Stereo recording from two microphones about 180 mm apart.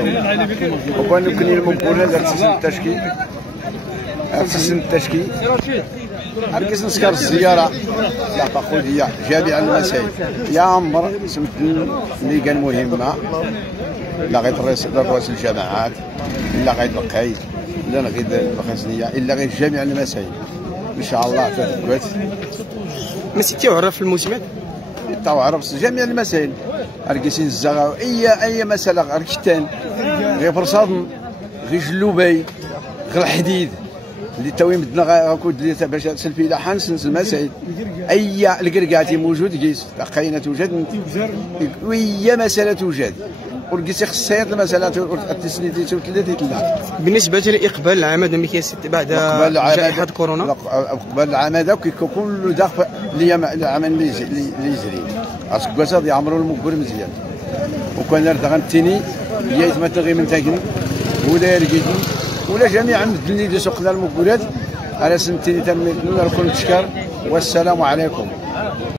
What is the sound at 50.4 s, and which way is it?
Speech, centre (ahead or behind).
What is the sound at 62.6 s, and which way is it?
Speech, centre (ahead or behind).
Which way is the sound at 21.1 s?
Centre (ahead or behind).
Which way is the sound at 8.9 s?
Centre (ahead or behind).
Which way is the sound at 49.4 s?
Centre (ahead or behind).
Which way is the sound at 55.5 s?
Centre (ahead or behind).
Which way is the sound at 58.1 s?
Centre (ahead or behind).